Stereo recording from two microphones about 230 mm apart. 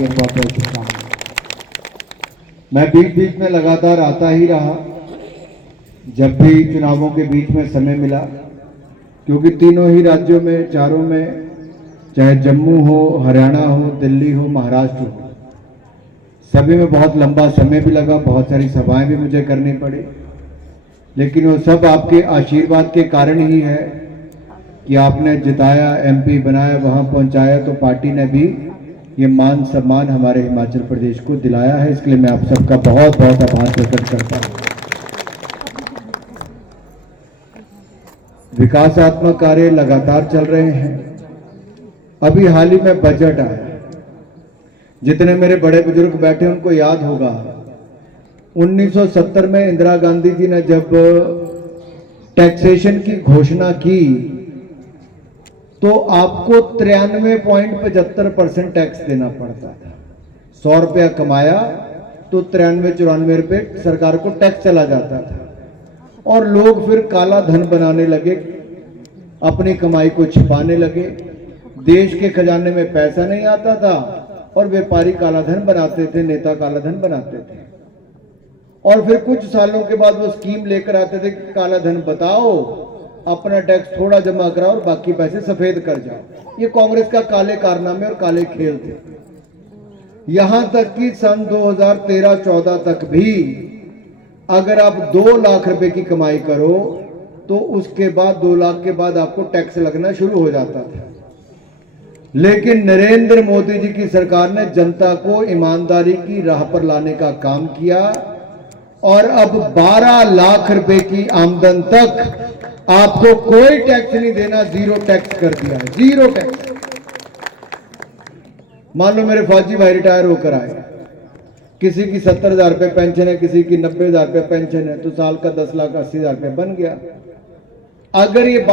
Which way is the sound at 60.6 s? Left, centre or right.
Right.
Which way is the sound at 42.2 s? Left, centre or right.
Right.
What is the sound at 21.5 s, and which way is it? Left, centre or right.
A man's voice, right.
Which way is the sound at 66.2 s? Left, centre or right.
Right.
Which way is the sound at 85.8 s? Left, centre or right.
Right.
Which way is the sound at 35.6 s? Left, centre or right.
Left.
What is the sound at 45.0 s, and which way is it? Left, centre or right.
A man's voice, right.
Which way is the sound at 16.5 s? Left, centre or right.
Right.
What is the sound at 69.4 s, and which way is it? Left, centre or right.
A man's voice, right.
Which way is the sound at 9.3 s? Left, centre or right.
Right.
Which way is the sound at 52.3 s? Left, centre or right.
Right.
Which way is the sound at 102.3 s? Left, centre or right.
Right.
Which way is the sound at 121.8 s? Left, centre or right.
Right.